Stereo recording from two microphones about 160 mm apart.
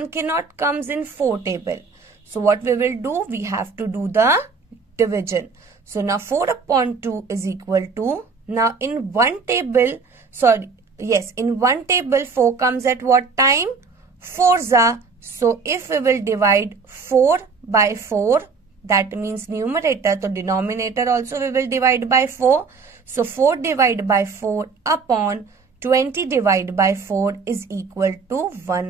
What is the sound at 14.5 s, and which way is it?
A woman's voice, 15° right (ahead or behind).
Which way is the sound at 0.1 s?
15° right (ahead or behind).